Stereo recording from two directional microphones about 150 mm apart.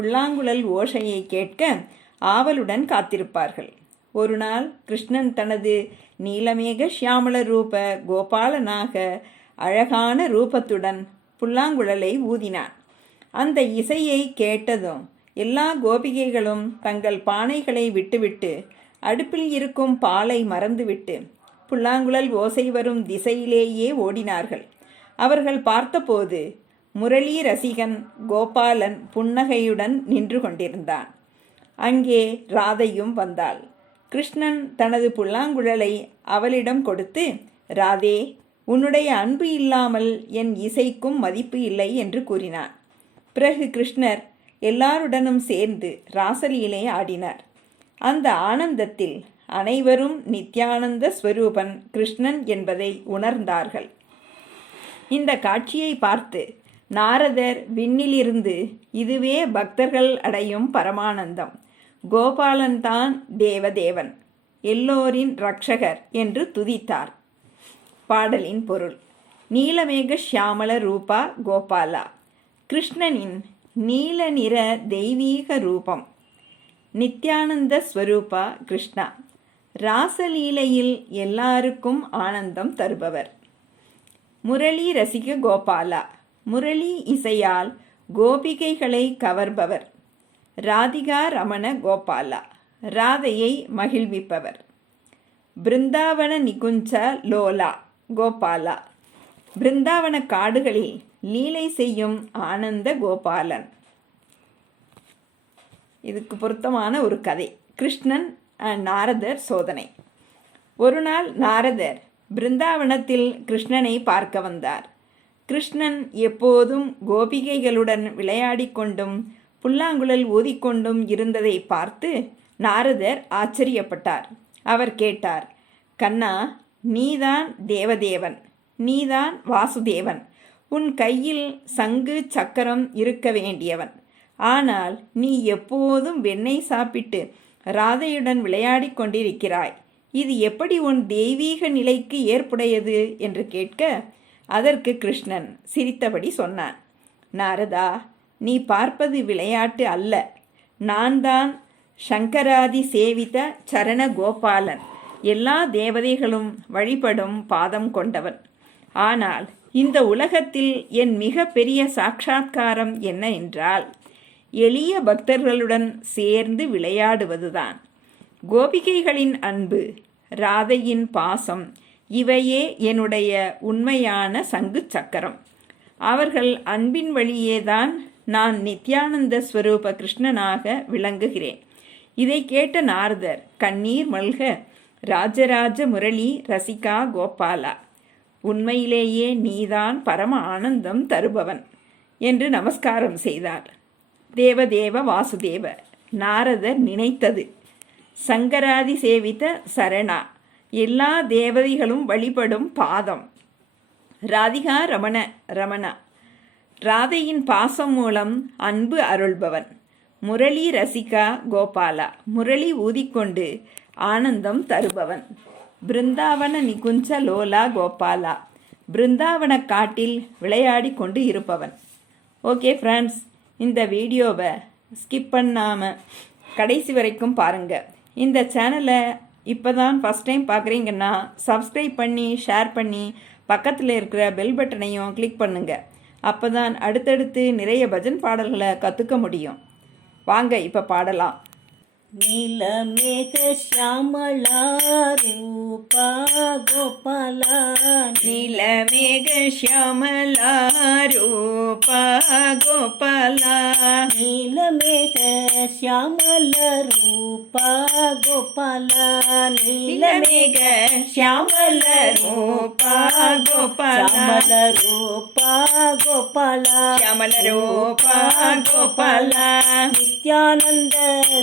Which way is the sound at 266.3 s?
15° left (ahead or behind).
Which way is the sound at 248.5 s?
Centre (ahead or behind).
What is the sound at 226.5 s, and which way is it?
A woman's voice, 5° left (ahead or behind).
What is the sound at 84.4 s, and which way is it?
Speech, 10° left (ahead or behind).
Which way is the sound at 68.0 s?
10° left (ahead or behind).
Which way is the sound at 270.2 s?
15° left (ahead or behind).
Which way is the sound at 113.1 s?
5° left (ahead or behind).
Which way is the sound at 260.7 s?
5° left (ahead or behind).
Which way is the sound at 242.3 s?
15° left (ahead or behind).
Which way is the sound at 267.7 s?
Centre (ahead or behind).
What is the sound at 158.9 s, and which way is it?
A woman's voice, 5° left (ahead or behind).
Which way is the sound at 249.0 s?
Centre (ahead or behind).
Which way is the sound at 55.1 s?
10° left (ahead or behind).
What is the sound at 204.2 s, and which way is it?
A woman's voice, 5° left (ahead or behind).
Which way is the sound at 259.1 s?
15° left (ahead or behind).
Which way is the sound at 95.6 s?
5° left (ahead or behind).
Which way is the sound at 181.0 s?
10° left (ahead or behind).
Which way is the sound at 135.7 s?
5° left (ahead or behind).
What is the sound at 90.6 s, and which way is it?
A woman's voice, 5° left (ahead or behind).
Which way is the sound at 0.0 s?
10° left (ahead or behind).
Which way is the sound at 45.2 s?
5° left (ahead or behind).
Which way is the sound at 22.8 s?
10° left (ahead or behind).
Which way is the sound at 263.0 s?
Centre (ahead or behind).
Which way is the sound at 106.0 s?
10° left (ahead or behind).